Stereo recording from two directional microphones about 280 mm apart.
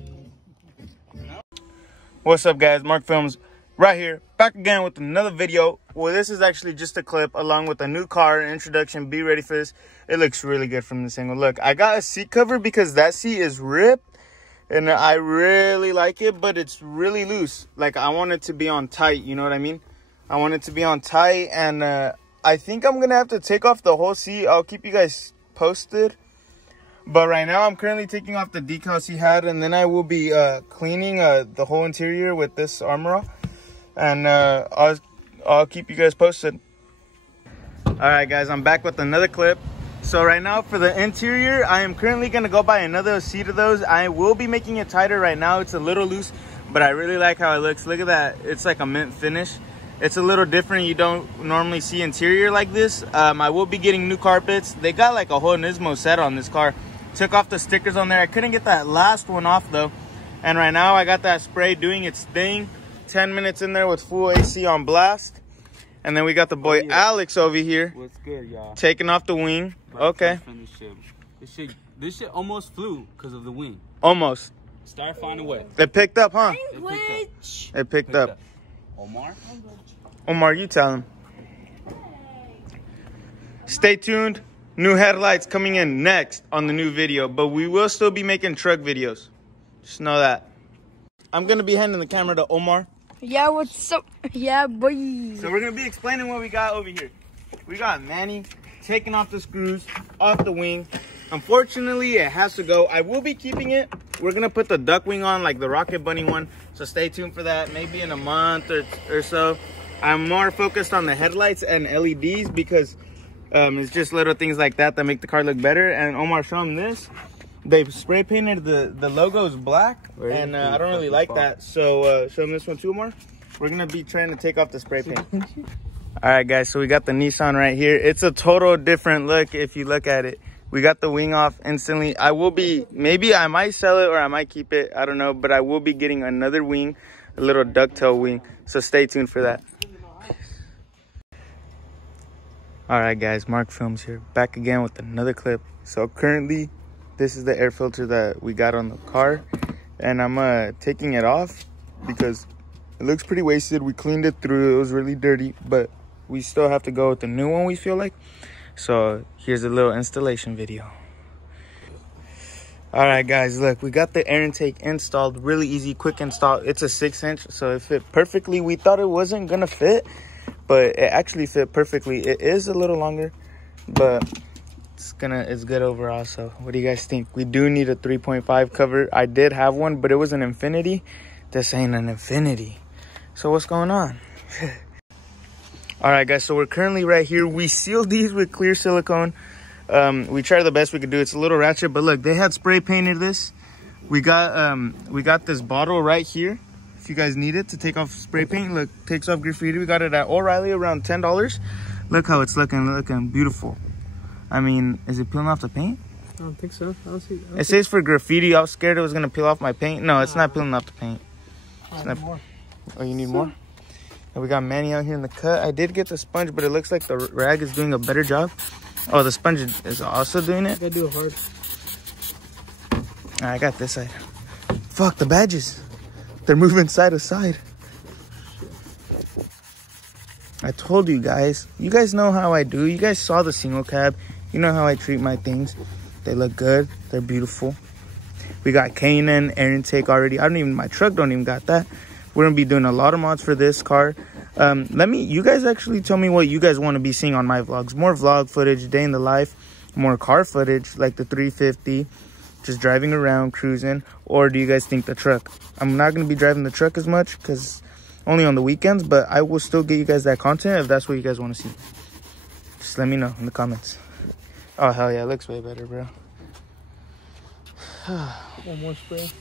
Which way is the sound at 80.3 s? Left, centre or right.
Centre.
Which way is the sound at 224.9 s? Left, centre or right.
Centre.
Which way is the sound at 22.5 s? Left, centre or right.
Centre.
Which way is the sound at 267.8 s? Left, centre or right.
Centre.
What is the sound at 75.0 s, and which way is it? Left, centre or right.
Speech, right.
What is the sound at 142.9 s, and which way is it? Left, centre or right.
A man's voice, centre.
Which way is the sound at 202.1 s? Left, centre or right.
Centre.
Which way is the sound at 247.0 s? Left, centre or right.
Centre.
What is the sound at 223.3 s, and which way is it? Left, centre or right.
Speech, centre.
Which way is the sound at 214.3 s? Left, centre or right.
Centre.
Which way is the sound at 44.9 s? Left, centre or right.
Centre.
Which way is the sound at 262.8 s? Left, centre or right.
Centre.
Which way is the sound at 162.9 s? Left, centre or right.
Centre.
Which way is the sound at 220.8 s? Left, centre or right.
Centre.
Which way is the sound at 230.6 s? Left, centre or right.
Centre.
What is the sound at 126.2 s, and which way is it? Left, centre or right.
Speech, centre.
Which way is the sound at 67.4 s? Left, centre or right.
Centre.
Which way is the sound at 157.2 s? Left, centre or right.
Centre.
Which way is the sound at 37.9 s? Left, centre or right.
Centre.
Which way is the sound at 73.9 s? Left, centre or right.
Centre.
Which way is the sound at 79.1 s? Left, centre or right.
Right.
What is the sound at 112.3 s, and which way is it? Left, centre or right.
Speech, right.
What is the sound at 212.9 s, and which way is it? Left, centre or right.
Speech, centre.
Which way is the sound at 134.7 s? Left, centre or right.
Centre.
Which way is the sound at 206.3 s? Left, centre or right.
Left.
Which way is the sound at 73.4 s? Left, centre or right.
Right.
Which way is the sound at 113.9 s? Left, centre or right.
Centre.